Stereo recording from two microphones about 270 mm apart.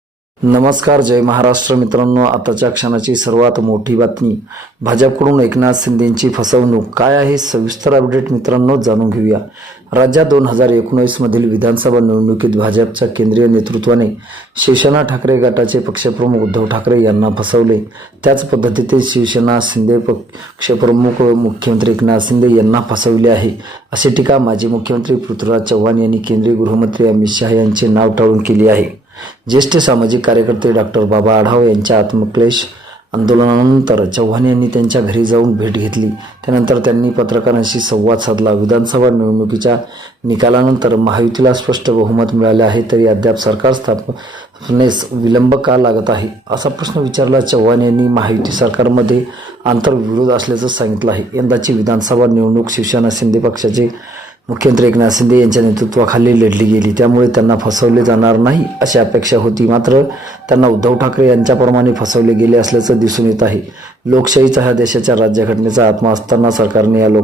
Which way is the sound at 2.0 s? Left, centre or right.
Right.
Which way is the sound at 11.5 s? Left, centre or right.
Centre.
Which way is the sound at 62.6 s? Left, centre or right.
Centre.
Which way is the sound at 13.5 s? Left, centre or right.
Centre.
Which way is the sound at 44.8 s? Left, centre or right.
Centre.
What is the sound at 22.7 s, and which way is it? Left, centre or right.
Speech, centre.